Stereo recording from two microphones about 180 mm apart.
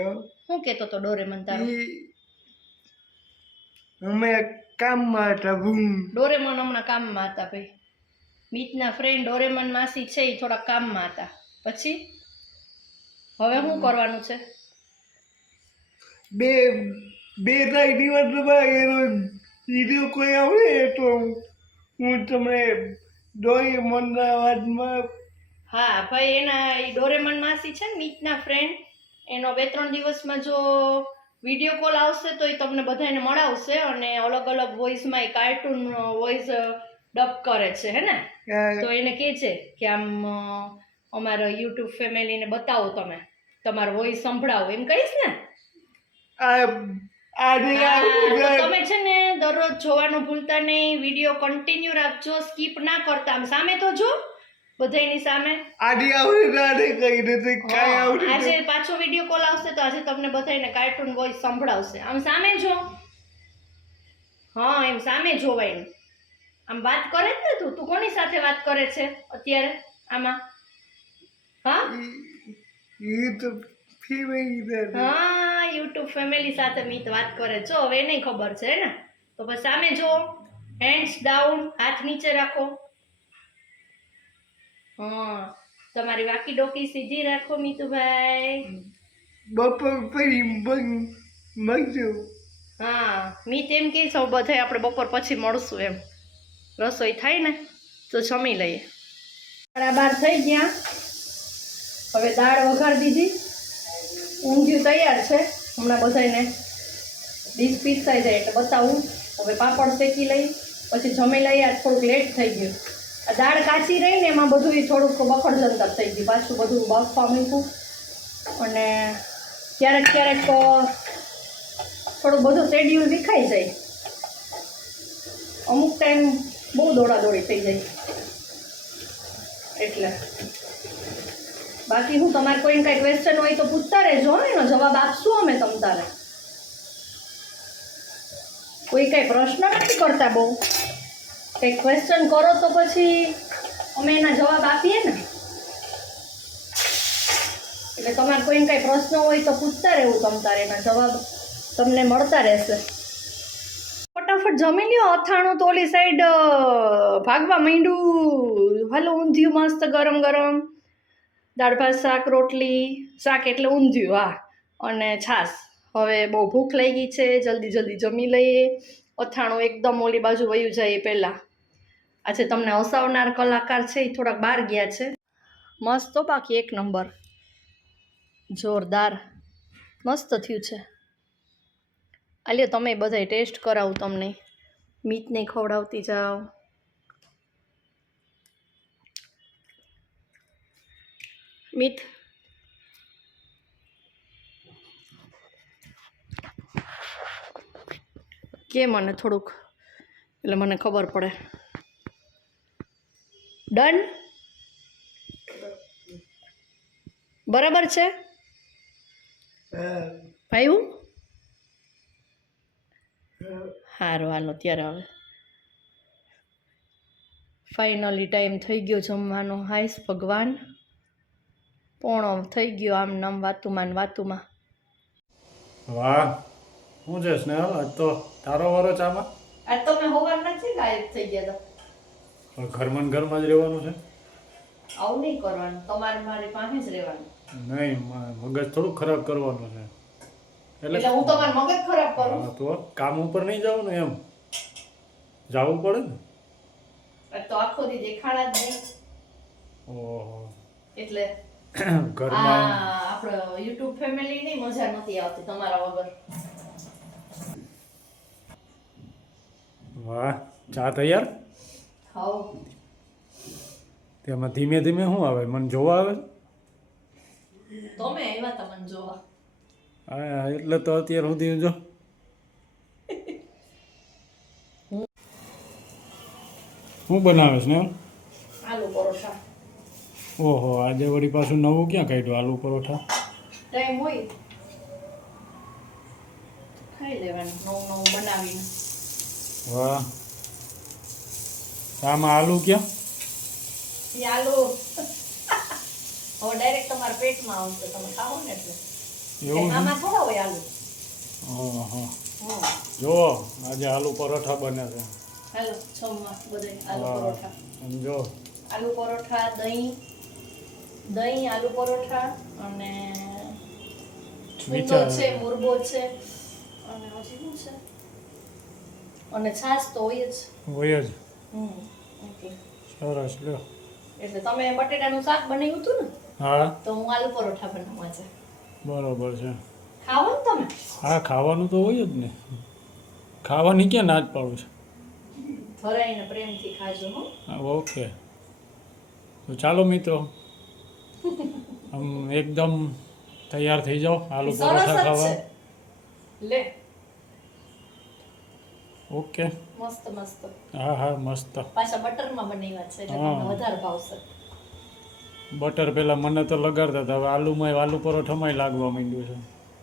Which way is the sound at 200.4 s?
50° left (ahead or behind).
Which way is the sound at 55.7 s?
Centre (ahead or behind).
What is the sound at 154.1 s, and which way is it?
Speech, centre (ahead or behind).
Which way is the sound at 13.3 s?
35° left (ahead or behind).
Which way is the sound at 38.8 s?
35° left (ahead or behind).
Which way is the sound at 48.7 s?
35° left (ahead or behind).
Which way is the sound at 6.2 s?
25° left (ahead or behind).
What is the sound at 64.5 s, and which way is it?
Speech, 40° left (ahead or behind).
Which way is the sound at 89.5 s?
5° left (ahead or behind).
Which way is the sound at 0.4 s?
25° left (ahead or behind).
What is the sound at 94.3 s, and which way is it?
Speech, 5° right (ahead or behind).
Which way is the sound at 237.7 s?
5° left (ahead or behind).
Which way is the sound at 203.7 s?
45° left (ahead or behind).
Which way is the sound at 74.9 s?
45° left (ahead or behind).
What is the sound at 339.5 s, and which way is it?
Speech, 35° left (ahead or behind).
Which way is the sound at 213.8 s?
45° left (ahead or behind).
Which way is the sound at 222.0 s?
15° left (ahead or behind).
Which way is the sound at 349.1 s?
25° left (ahead or behind).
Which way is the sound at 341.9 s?
35° left (ahead or behind).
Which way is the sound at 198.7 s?
55° left (ahead or behind).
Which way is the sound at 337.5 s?
35° left (ahead or behind).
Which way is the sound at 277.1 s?
55° left (ahead or behind).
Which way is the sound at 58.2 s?
40° left (ahead or behind).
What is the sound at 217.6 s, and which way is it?
Speech, 25° left (ahead or behind).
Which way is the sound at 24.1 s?
10° left (ahead or behind).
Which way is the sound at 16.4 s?
10° left (ahead or behind).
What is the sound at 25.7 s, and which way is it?
A woman's voice, 40° left (ahead or behind).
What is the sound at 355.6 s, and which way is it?
A man's voice, 30° left (ahead or behind).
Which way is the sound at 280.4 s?
50° left (ahead or behind).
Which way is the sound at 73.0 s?
Centre (ahead or behind).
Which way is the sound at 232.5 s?
5° left (ahead or behind).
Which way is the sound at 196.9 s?
5° right (ahead or behind).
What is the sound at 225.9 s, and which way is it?
Speech, 5° left (ahead or behind).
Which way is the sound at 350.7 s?
30° left (ahead or behind).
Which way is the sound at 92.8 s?
40° left (ahead or behind).